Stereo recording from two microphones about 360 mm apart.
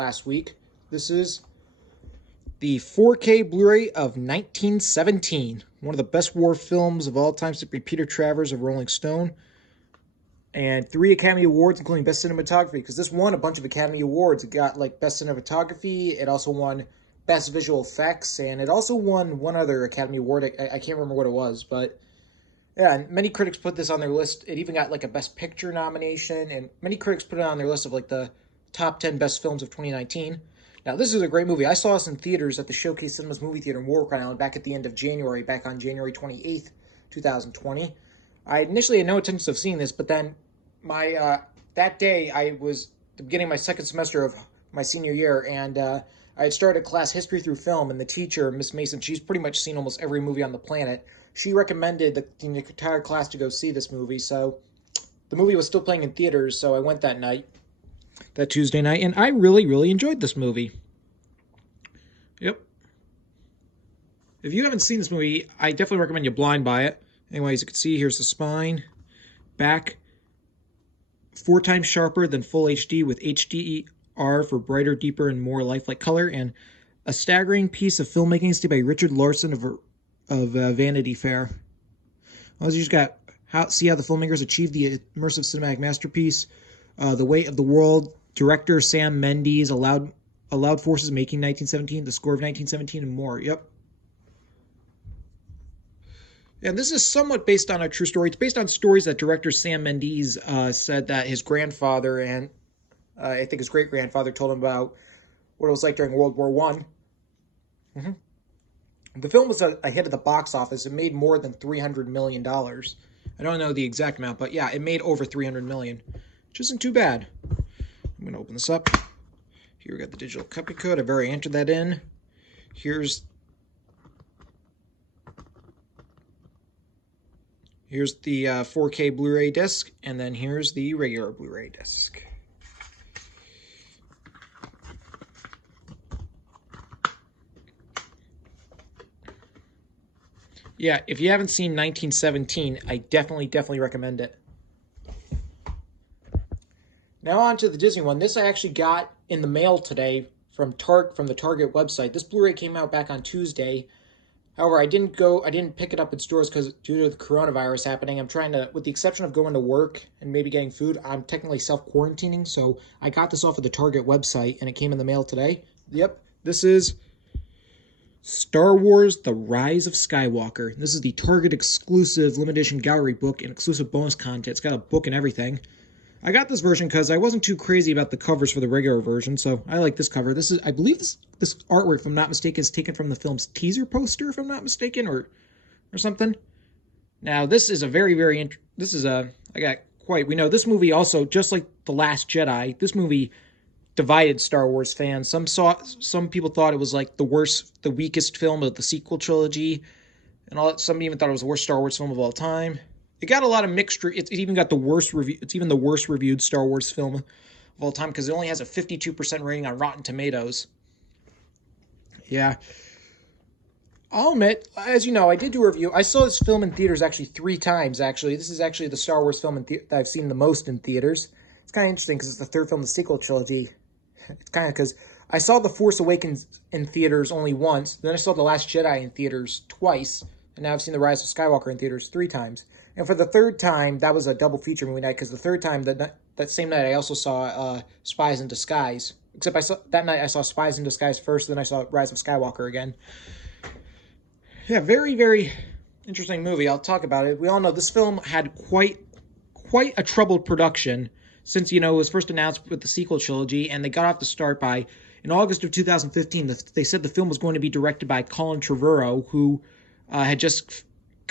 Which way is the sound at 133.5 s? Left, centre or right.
Centre.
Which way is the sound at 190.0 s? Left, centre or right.
Centre.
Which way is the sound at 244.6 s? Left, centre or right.
Centre.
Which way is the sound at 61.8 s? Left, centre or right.
Centre.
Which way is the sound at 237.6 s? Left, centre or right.
Centre.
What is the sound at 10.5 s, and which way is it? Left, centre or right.
Speech, centre.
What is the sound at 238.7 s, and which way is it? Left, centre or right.
Speech, centre.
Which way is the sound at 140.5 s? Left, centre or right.
Centre.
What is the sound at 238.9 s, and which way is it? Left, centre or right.
Speech, centre.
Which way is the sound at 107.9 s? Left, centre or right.
Centre.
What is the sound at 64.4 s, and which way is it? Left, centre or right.
Speech, centre.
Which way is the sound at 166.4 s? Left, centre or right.
Centre.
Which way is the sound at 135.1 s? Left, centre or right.
Left.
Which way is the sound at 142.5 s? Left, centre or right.
Centre.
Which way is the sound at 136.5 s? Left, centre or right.
Centre.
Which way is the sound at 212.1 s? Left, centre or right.
Centre.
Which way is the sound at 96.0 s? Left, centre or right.
Centre.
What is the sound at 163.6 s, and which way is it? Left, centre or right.
Speech, centre.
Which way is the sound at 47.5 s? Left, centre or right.
Centre.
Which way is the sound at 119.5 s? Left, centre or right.
Centre.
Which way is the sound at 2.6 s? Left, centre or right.
Centre.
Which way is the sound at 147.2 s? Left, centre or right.
Centre.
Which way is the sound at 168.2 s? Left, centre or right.
Centre.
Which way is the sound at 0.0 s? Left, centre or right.
Centre.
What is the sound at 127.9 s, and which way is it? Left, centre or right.
Speech, centre.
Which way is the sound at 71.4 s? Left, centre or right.
Centre.